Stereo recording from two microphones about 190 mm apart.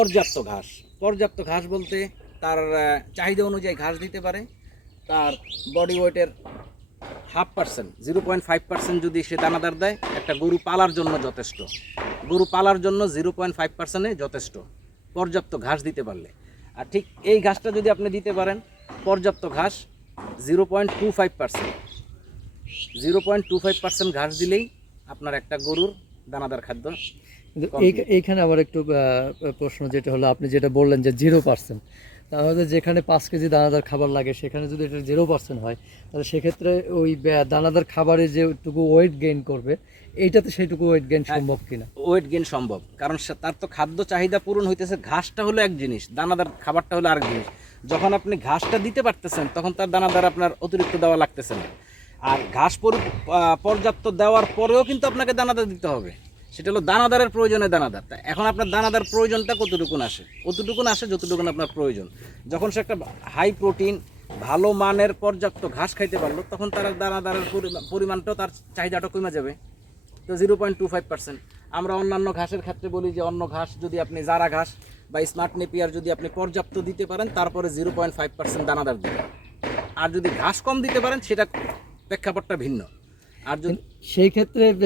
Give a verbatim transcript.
পর্যাপ্ত ঘাস, পর্যাপ্ত ঘাস বলতে তার চাহিদা অনুযায়ী ঘাস দিতে পারে। তার বডি ওয়েটের half percent zero point five percent যদি সে দানাদার দেয়, একটা গরু পালার জন্য যথেষ্ট। গরু পালার জন্য জিরো পয়েন্ট ফাইভ পার্সেন্টে যথেষ্ট, পর্যাপ্ত ঘাস দিতে পারলে। আর ঠিক এই ঘাসটা যদি আপনি দিতে পারেন, পর্যাপ্ত ঘাস zero point two five percent zero point two five percent ঘাস দিলেই আপনার একটা গরুর দানাদার খাদ্য। এইখানে আবার একটু প্রশ্ন যেটা হলো, আপনি যেটা বললেন যে জিরো পার্সেন্ট, তাহলে যেখানে পাঁচ কেজি দানাদার খাবার লাগে সেখানে যদি এটা জিরো পার্সেন্ট হয়, তাহলে সেক্ষেত্রে ওই দানাদার খাবারে যেটুকু ওয়েট গেইন করবে, এইটাতে সেইটুকু ওয়েট গেইন সম্ভব কিনা? ওয়েট গেইন সম্ভব, কারণ তার তো খাদ্য চাহিদা পূরণ হইতেছে। ঘাসটা হলো এক জিনিস, দানাদার খাবারটা হলো আরেক জিনিস। যখন আপনি ঘাসটা দিতে পারতেছেন, তখন তার দানাদার আপনার অতিরিক্ত দেওয়া লাগতেছে না। আর ঘাস পর্যাপ্ত দেওয়ার পরেও কিন্তু আপনাকে দানাদার দিতে হবে, সেটা হলো দানাদারের প্রয়োজনে দানাদার। তা এখন আপনার দানাদার প্রয়োজনটা কতটুকুন আসে? কতটুকুন আসে যতটুকুন আপনার প্রয়োজন। যখন সে একটা হাই প্রোটিন ভালো মানের পর্যাপ্ত ঘাস খাইতে পারলো, তখন তার দানাদারের পরিমাণটাও তার চাহিদাটা কমে যাবে। তো zero point two five percent আমরা অন্যান্য ঘাসের ক্ষেত্রে বলি যে অন্য ঘাস যদি আপনি জারা ঘাস বা স্মার্ট নেপিয়ার যদি আপনি পর্যাপ্ত দিতে পারেন, তারপরে জিরো পয়েন্ট ফাইভ পার্সেন্ট দানাদার দিবেন। আর যদি ঘাস কম দিতে পারেন, সেটা প্রেক্ষাপটটা ভিন্ন। আর যদি সেই ক্ষেত্রে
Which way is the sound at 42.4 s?
Centre (ahead or behind).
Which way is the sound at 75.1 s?
25° right (ahead or behind).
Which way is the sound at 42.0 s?
Centre (ahead or behind).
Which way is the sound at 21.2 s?
10° left (ahead or behind).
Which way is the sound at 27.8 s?
50° left (ahead or behind).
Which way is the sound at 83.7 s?
55° left (ahead or behind).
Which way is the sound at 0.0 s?
35° left (ahead or behind).